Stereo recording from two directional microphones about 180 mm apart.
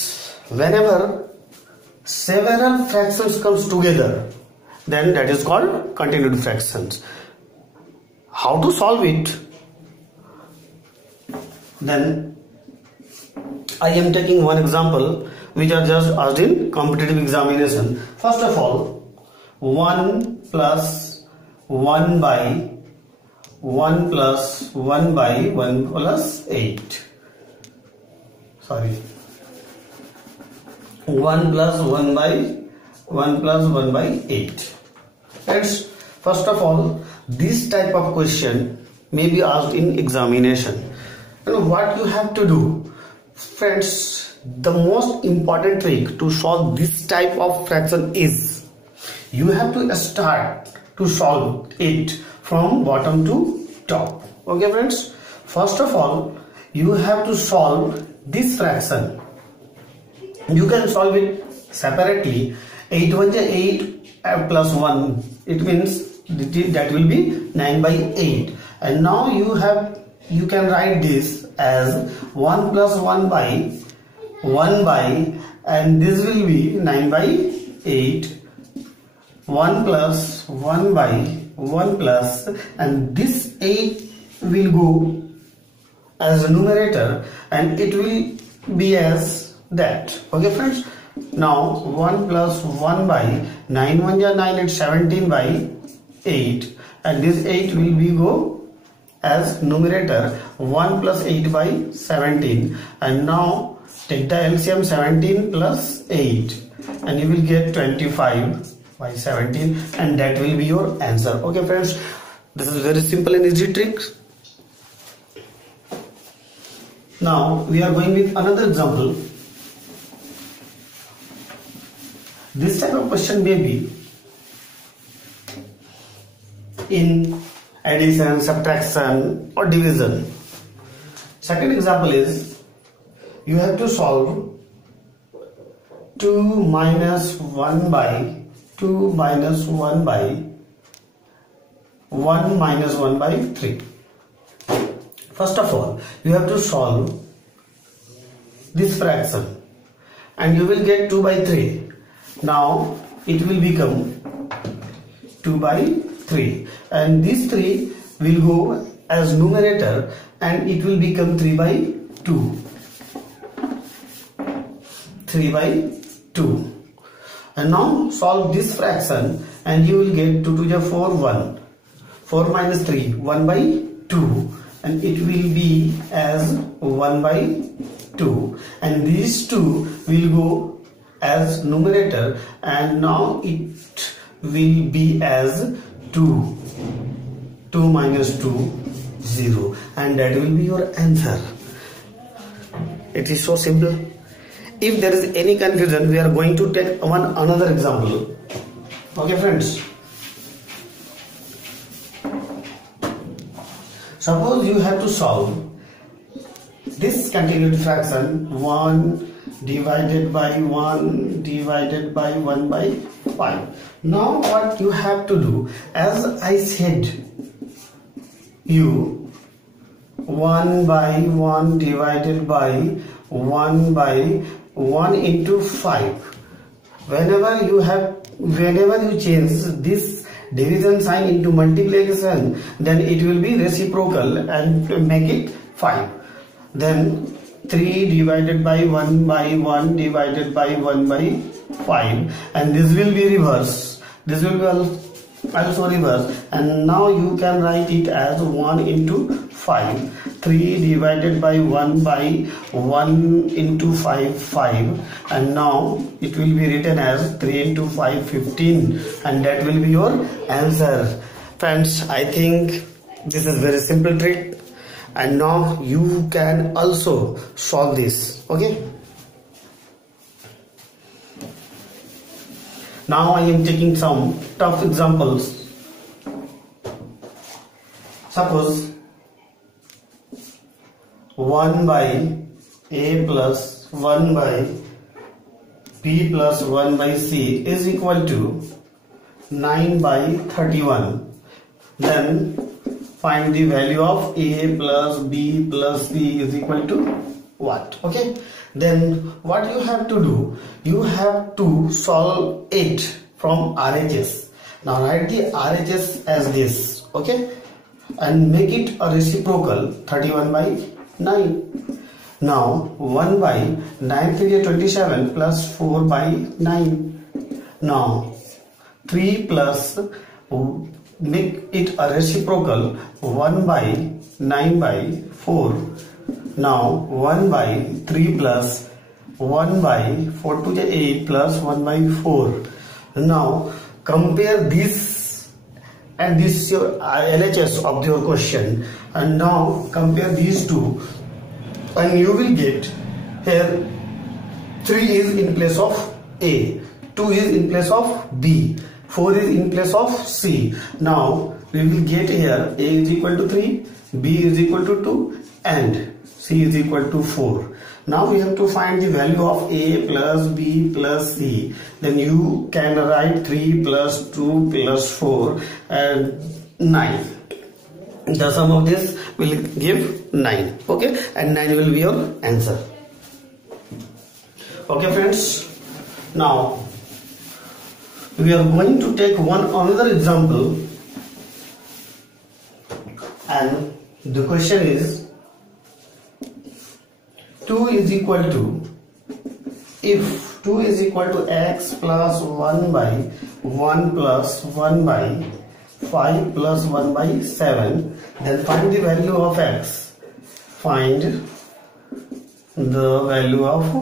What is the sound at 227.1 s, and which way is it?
A man's voice, 15° right (ahead or behind).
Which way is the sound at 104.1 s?
5° right (ahead or behind).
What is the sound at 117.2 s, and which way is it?
Speech, 15° right (ahead or behind).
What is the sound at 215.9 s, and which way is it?
A man's voice, 15° right (ahead or behind).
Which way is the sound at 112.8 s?
Centre (ahead or behind).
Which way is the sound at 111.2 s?
20° right (ahead or behind).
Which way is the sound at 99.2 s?
10° right (ahead or behind).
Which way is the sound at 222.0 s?
10° right (ahead or behind).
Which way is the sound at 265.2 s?
15° right (ahead or behind).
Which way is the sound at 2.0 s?
15° right (ahead or behind).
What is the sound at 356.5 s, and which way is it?
Speech, 10° right (ahead or behind).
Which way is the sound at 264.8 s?
5° right (ahead or behind).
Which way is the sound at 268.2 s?
20° right (ahead or behind).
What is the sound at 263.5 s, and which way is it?
A man's voice, 15° right (ahead or behind).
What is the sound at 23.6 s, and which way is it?
Speech, 20° right (ahead or behind).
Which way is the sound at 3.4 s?
25° right (ahead or behind).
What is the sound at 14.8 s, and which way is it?
A man's voice, 10° right (ahead or behind).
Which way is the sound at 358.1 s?
15° right (ahead or behind).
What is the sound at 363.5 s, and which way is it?
Speech, 15° right (ahead or behind).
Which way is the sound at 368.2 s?
10° right (ahead or behind).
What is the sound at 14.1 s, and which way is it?
Speech, 20° right (ahead or behind).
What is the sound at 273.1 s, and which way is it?
A man's voice, 10° right (ahead or behind).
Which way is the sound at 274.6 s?
5° right (ahead or behind).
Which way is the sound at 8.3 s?
10° right (ahead or behind).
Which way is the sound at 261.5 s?
5° right (ahead or behind).